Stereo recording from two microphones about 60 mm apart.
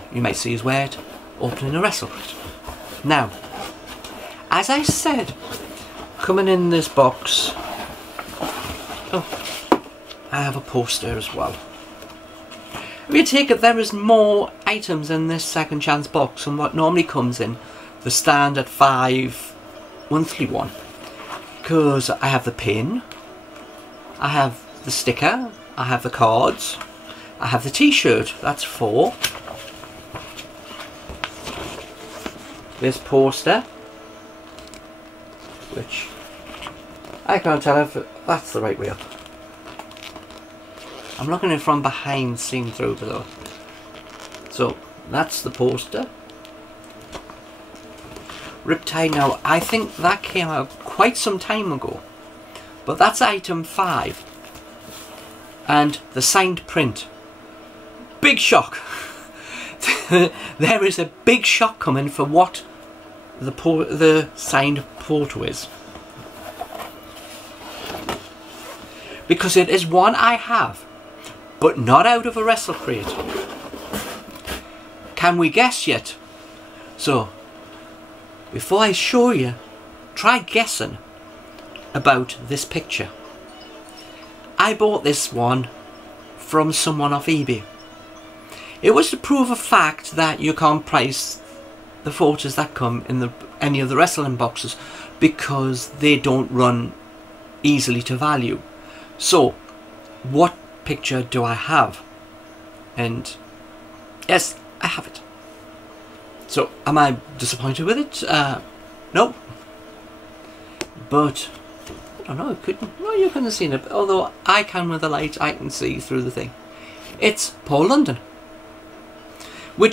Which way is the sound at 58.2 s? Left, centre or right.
Centre.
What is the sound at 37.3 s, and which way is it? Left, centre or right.
Speech, centre.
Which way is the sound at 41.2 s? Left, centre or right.
Centre.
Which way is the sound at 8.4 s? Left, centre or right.
Centre.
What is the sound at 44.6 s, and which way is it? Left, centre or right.
Speech, left.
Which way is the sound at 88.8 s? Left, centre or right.
Centre.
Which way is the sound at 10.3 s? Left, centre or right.
Centre.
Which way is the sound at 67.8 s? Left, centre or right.
Centre.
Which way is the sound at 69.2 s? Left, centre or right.
Centre.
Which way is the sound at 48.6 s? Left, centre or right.
Centre.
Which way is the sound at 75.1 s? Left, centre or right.
Centre.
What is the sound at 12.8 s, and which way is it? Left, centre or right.
Speech, centre.